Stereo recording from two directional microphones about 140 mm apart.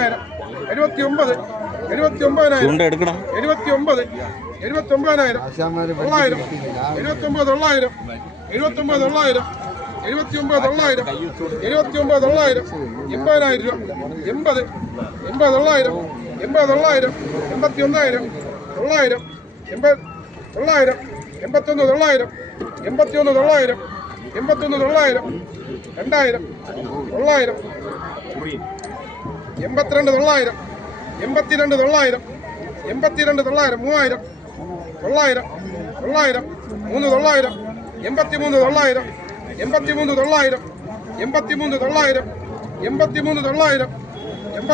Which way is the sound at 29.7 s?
30° right (ahead or behind).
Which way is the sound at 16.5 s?
20° right (ahead or behind).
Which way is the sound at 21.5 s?
25° right (ahead or behind).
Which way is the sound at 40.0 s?
25° right (ahead or behind).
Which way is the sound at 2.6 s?
40° right (ahead or behind).